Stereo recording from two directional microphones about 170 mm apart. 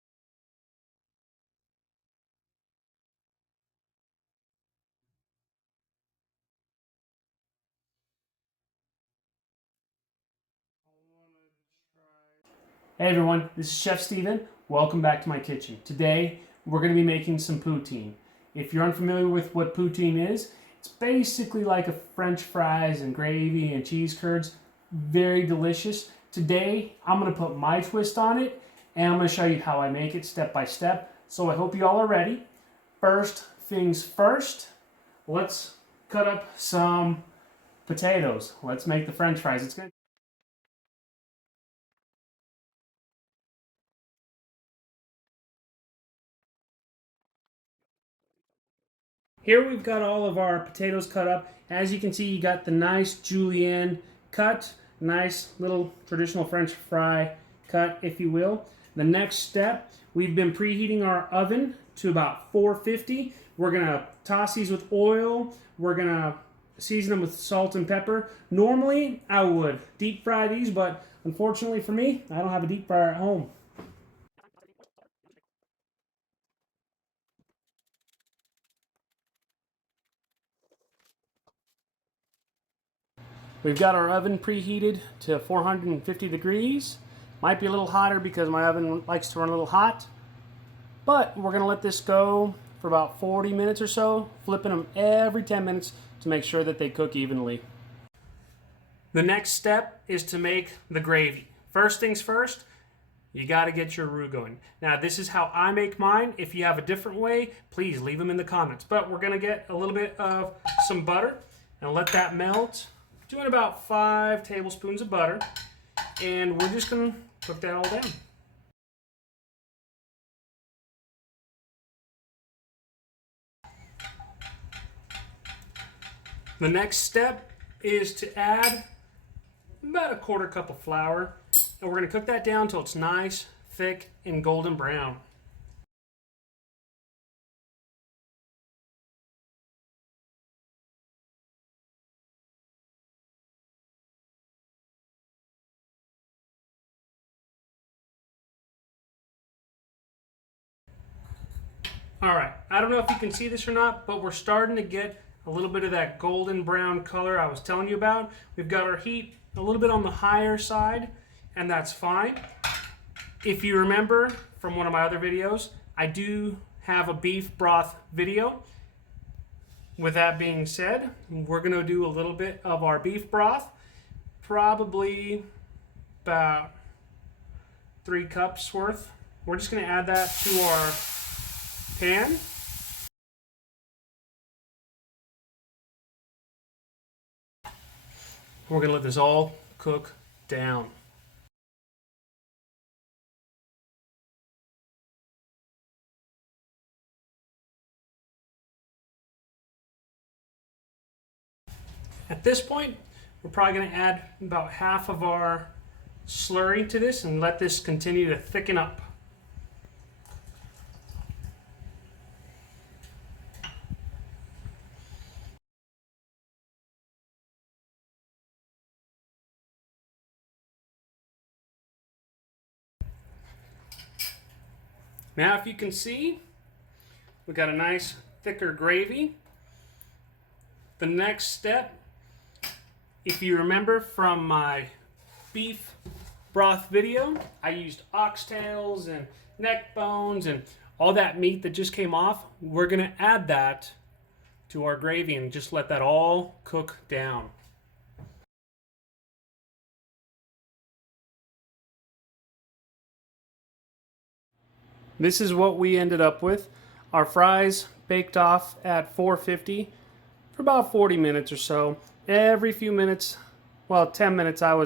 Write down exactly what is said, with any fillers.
Hey everyone, this is Chef Steven. Welcome back to my kitchen. Today we're going to be making some poutine. If you're unfamiliar with what poutine is, it's basically like a French fries and gravy and cheese curds. Very delicious. Today I'm going to put my twist on it and I'm going to show you how I make it step by step. So I hope you all are ready. First things first, let's cut up some potatoes. Let's make the French fries. It's going to Here we've got all of our potatoes cut up. As you can see, you got the nice julienne cut, nice little traditional French fry cut, if you will. The next step, we've been preheating our oven to about four fifty. We're gonna toss these with oil. We're gonna season them with salt and pepper. Normally, I would deep fry these, but unfortunately for me, I don't have a deep fryer at home. We've got our oven preheated to four hundred fifty degrees. Might be a little hotter because my oven likes to run a little hot. But we're going to let this go for about forty minutes or so, flipping them every ten minutes to make sure that they cook evenly. The next step is to make the gravy. First things first, you got to get your roux going. Now this is how I make mine. If you have a different way, please leave them in the comments. But we're going to get a little bit of some butter and let that melt. Doing about five tablespoons of butter, and we're just going to cook that all down. The next step is to add about a quarter cup of flour, and we're going to cook that down until it's nice, thick, and golden brown. All right, I don't know if you can see this or not, but we're starting to get a little bit of that golden brown color I was telling you about. We've got our heat a little bit on the higher side, and that's fine. If you remember from one of my other videos, I do have a beef broth video. With that being said, we're gonna do a little bit of our beef broth, probably about three cups worth. We're just gonna add that to our pan. We're going to let this all cook down. At this point, we're probably going to add about half of our slurry to this and let this continue to thicken up. Now if you can see, we've got a nice thicker gravy. The next step, if you remember from my beef broth video, I used oxtails and neck bones and all that meat that just came off. We're going to add that to our gravy and just let that all cook down. This is what we ended up with. Our fries baked off at four fifty for about forty minutes or so. Every few minutes, well, ten minutes, I was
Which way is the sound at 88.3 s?
20° right (ahead or behind).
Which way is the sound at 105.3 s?
70° left (ahead or behind).